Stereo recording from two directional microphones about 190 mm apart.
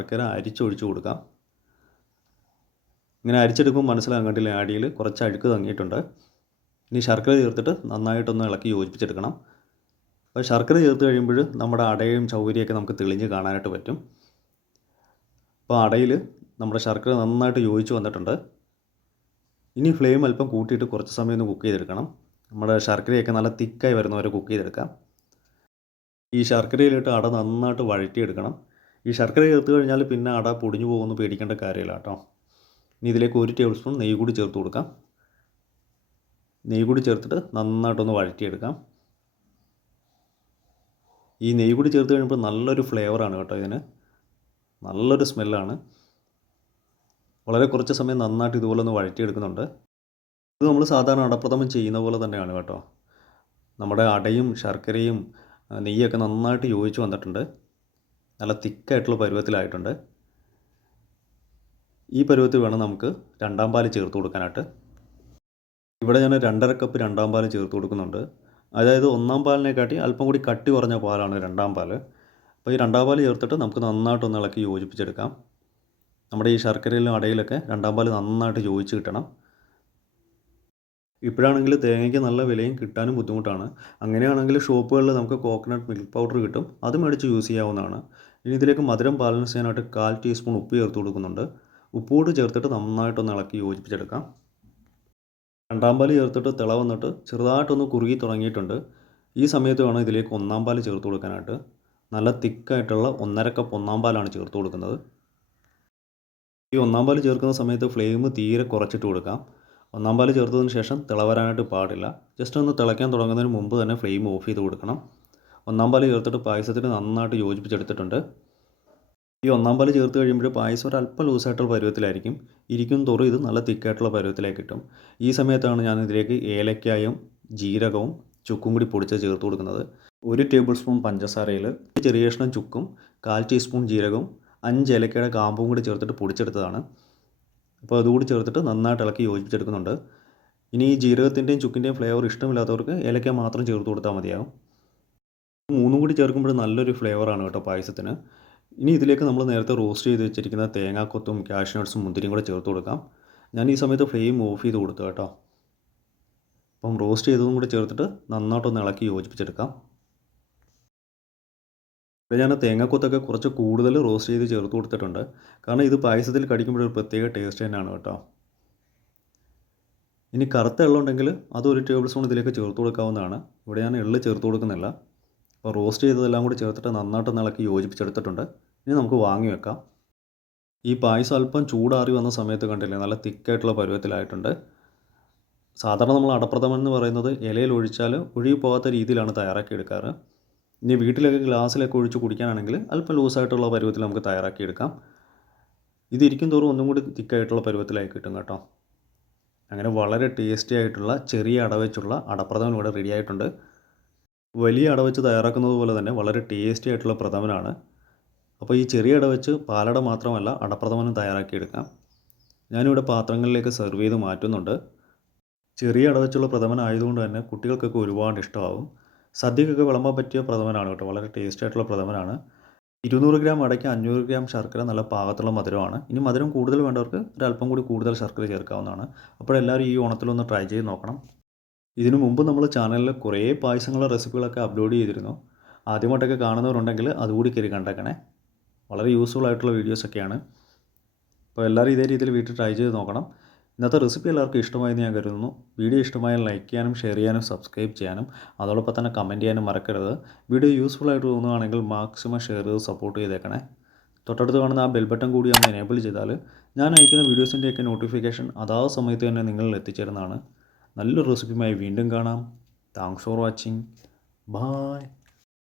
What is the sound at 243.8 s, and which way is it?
Speech, 30° left (ahead or behind).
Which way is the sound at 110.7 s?
35° left (ahead or behind).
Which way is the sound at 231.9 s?
35° left (ahead or behind).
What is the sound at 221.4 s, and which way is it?
Speech, 35° left (ahead or behind).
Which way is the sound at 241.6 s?
30° left (ahead or behind).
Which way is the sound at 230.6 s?
20° left (ahead or behind).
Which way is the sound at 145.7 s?
35° left (ahead or behind).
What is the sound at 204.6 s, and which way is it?
Speech, 40° left (ahead or behind).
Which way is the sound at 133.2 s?
30° left (ahead or behind).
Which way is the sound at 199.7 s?
35° left (ahead or behind).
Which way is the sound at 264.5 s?
15° left (ahead or behind).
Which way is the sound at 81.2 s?
35° left (ahead or behind).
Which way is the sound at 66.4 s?
35° left (ahead or behind).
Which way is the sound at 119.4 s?
35° left (ahead or behind).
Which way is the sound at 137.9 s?
35° left (ahead or behind).